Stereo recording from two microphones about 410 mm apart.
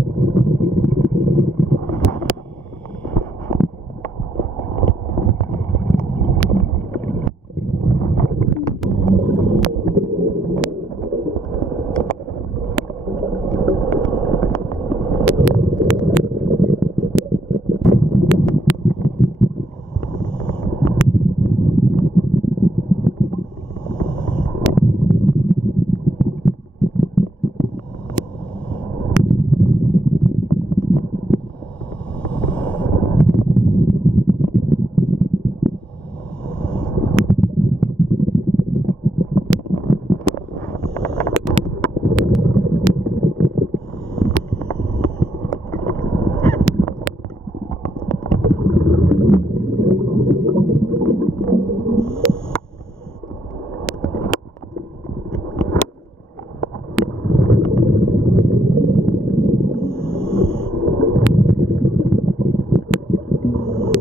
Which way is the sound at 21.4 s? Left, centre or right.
Centre.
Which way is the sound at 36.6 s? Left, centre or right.
Centre.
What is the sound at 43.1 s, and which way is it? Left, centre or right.
Vehicle, centre.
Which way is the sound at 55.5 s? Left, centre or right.
Centre.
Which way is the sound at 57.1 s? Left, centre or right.
Centre.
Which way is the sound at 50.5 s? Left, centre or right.
Right.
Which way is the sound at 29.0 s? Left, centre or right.
Centre.